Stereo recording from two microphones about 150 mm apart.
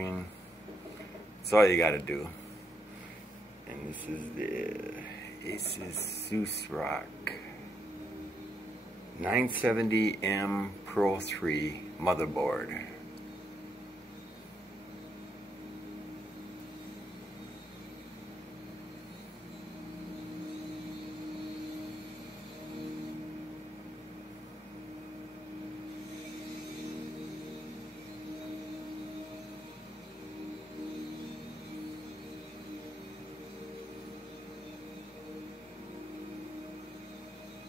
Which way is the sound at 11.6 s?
20° left (ahead or behind).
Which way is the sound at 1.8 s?
15° left (ahead or behind).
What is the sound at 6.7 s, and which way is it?
Speech, 5° left (ahead or behind).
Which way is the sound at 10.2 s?
20° left (ahead or behind).